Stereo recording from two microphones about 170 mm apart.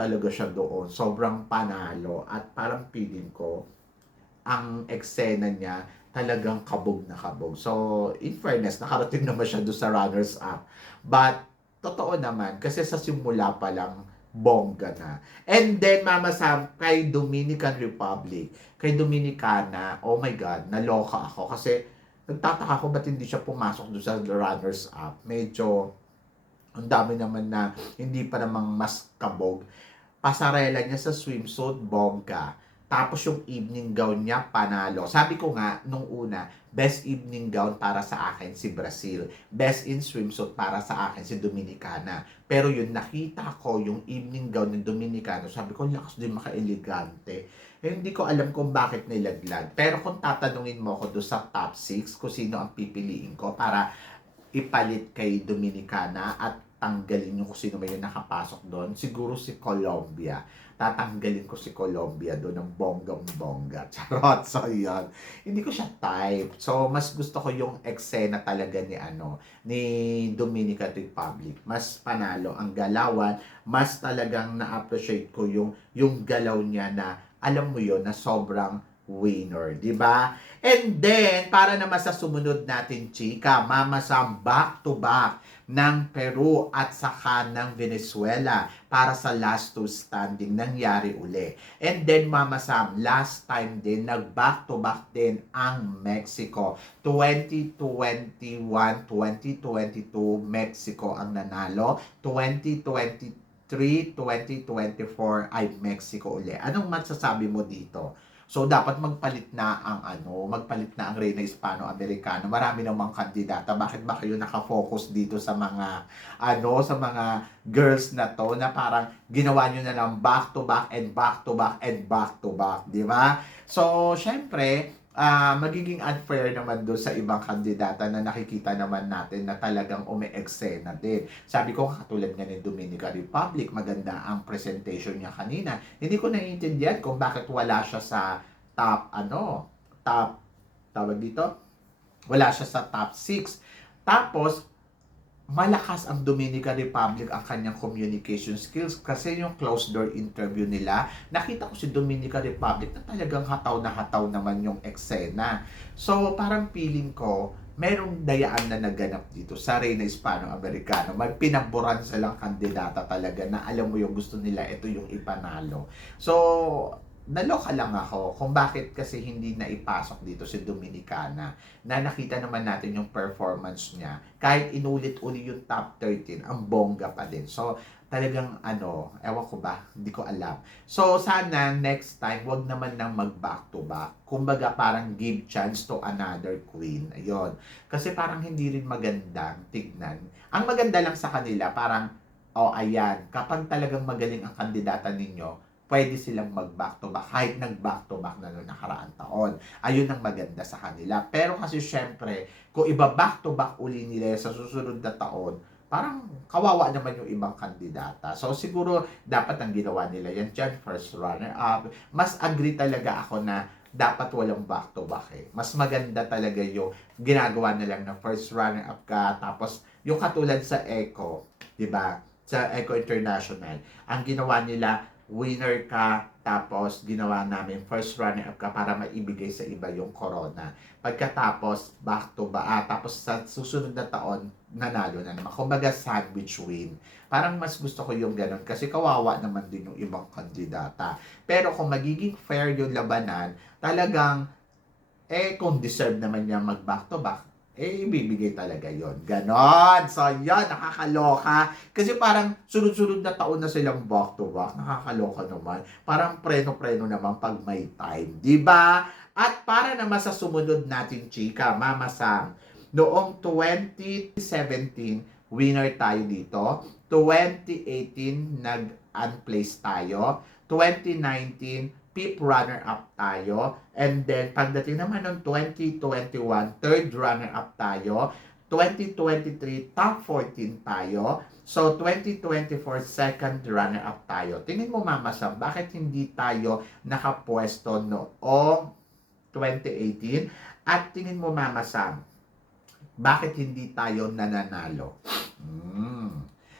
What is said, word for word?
talaga siya doon. Sobrang panalo. At parang feeling ko, ang eksena niya, talagang kabog na kabog. So, in fairness, nakarating naman siya doon sa runners-up. But, totoo naman, kasi sa simula pa lang, bongga na. And then, Mama Sam, kay Dominican Republic, kay Dominicana, oh my God, naloka ako. Kasi, nagtataka ko ba't hindi siya pumasok doon sa runners-up. Medyo, ang dami naman na hindi pa namang mas kabog. Pasarela niya sa swimsuit, bongga. Tapos yung evening gown niya, panalo. Sabi ko nga, nung una, best evening gown para sa akin si Brazil. Best in swimsuit para sa akin si Dominicana. Pero yun, nakita ko yung evening gown ng Dominicano. Sabi ko, lakas din maka-elegante. Eh, hindi ko alam kung bakit nilaglag. Pero kung tatanungin mo ako doon sa top six, kung sino ang pipiliin ko para ipalit kay Dominicana at tanggalin yung kung sino may yung nakapasok doon, siguro si Colombia. Tatanggalin ko si Colombia doon ng bonggang-bongga. Charot, so yun. Hindi ko siya type. So, mas gusto ko yung eksena talaga ni ano, ni Dominican Republic. Mas panalo ang galawan. Mas talagang na-appreciate ko yung, yung galaw niya na, alam mo yun, na sobrang winner, di ba? And then, para naman sa sumunod natin, chika, Mama Sam, back-to-back ng Peru at saka ng Venezuela para sa last two standing nangyari uli. And then, Mama Sam, last time din, nag-back-to-back din ang Mexico. twenty twenty-one, twenty twenty-two, Mexico ang nanalo. twenty twenty-three, twenty twenty-four ay Mexico uli. Anong masasabi mo dito? So, dapat magpalit na ang ano, magpalit na ang Reyna Hispano-Americano. Marami namang kandidata. Bakit ba kayo nakafocus dito sa mga, ano, sa mga girls na to na parang ginawa nyo na lang back-to-back and back-to-back and back-to-back, di ba? So, syempre, Uh, magiging unfair naman doon sa ibang kandidata na nakikita naman natin na talagang umi-eksena din. Sabi ko, katulad nga ni Dominican Republic, maganda ang presentation niya kanina. Hindi ko naiintindihan kung bakit wala siya sa top, ano, top, tawag dito? Wala siya sa top six. Tapos, malakas ang Dominican Republic ang kanyang communication skills kasi yung closed door interview nila, nakita ko si Dominican Republic na talagang hataw na hataw naman yung eksena. So, parang feeling ko, merong dayaan na naganap dito sa Reyna Hispano-Americano. May pinaboran silang kandidata talaga na alam mo yung gusto nila, ito yung ipanalo. So, naloka lang ako kung bakit kasi hindi na ipasok dito si Dominicana na nakita naman natin yung performance niya kahit inulit-uli yung top thirteen, ang bongga pa din. So, talagang ano, ewan ko ba, hindi ko alam. So, sana next time, wag naman nang mag-back-to-back. Kumbaga, parang give chance to another queen. Ayun. Kasi parang hindi rin magandang tignan. Ang maganda lang sa kanila, parang, oh, ayan, kapag talagang magaling ang kandidata ninyo, pwede silang mag-back-to-back kahit nag-back-to-back na noong nakaraang taon. Ayun ang maganda sa kanila. Pero kasi syempre, kung iba back-to-back uli nila sa susunod na taon, parang kawawa naman yung ibang kandidata. So siguro, dapat ang ginawa nila yan dyan, first runner-up. Mas agree talaga ako na dapat walang back-to-back eh. Mas maganda talaga yung ginagawa na lang na first runner-up ka. Tapos, yung katulad sa Eco, di ba? Sa Eco International, ang ginawa nila, winner ka, tapos ginawa namin first runner-up ka para maibigay sa iba yung corona. Pagkatapos, back to back, ah, tapos sa susunod na taon, nanalo na naman. Kumbaga, sandwich win. Parang mas gusto ko yung ganun kasi kawawa naman din yung ibang kandidata. Pero kung magiging fair yung labanan, talagang, eh, kung deserve naman niya mag-back to back, eh, ibibigay talaga yon. Ganon. So, yan, nakakaloka. Kasi parang sunod-sunod na taon na silang back-to-back. Nakakaloka naman. Parang preno-preno naman pag may time. Diba? At para naman sa sumunod natin, chika, Mama Sam, noong twenty seventeen, winner tayo dito. twenty eighteen, nag-unplace tayo. twenty nineteen, fifth runner-up tayo. And then, pagdating naman ng twenty twenty-one, third runner-up tayo. twenty twenty-three, top fourteen tayo. So, twenty twenty-four, second runner-up tayo. Tingin mo, Mama Sam, bakit hindi tayo nakapwesto noong twenty eighteen? At tingin mo, Mama Sam, bakit hindi tayo nananalo? Hmm.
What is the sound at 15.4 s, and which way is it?
Speech, 5° left (ahead or behind).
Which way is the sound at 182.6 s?
5° left (ahead or behind).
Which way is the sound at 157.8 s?
5° left (ahead or behind).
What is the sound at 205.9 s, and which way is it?
Speech, 5° left (ahead or behind).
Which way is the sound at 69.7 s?
5° left (ahead or behind).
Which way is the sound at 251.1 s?
5° left (ahead or behind).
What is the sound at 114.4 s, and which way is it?
Speech, centre (ahead or behind).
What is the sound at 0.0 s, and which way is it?
Speech, 5° left (ahead or behind).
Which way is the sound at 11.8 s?
5° left (ahead or behind).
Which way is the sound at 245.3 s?
5° left (ahead or behind).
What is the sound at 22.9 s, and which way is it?
Speech, 5° left (ahead or behind).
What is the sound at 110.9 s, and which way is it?
Speech, 5° left (ahead or behind).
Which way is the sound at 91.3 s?
5° left (ahead or behind).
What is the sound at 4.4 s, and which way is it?
Speech, 5° left (ahead or behind).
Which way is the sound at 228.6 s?
10° left (ahead or behind).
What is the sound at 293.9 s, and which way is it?
A man's voice, 5° left (ahead or behind).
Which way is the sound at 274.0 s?
5° left (ahead or behind).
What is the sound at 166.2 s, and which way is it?
Speech, 5° left (ahead or behind).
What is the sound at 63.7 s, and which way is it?
Speech, 5° left (ahead or behind).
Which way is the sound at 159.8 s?
5° left (ahead or behind).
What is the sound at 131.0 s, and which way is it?
Speech, 5° left (ahead or behind).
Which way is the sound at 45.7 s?
5° left (ahead or behind).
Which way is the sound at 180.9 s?
5° left (ahead or behind).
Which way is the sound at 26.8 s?
5° left (ahead or behind).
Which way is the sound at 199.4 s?
5° left (ahead or behind).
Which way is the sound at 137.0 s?
10° left (ahead or behind).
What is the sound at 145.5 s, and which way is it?
Speech, 5° left (ahead or behind).